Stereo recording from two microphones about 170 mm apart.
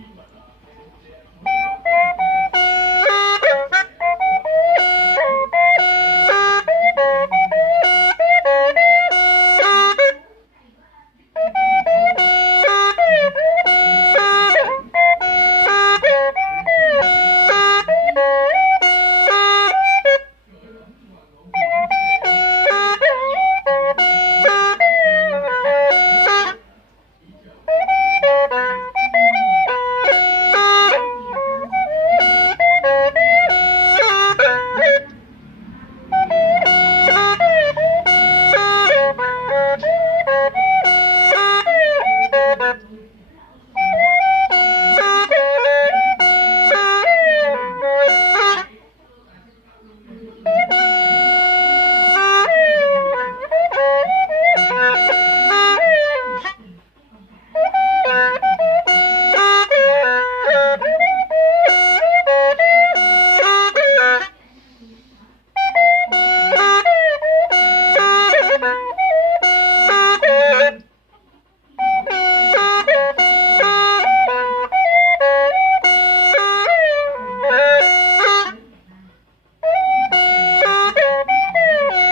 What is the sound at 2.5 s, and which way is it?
Music, 25° left (ahead or behind).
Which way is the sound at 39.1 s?
10° left (ahead or behind).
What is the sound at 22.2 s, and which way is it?
Music, 25° left (ahead or behind).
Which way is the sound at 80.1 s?
25° left (ahead or behind).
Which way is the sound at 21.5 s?
5° left (ahead or behind).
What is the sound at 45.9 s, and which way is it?
Music, 5° left (ahead or behind).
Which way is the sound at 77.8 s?
25° left (ahead or behind).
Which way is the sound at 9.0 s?
25° left (ahead or behind).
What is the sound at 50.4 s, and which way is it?
Music, 25° left (ahead or behind).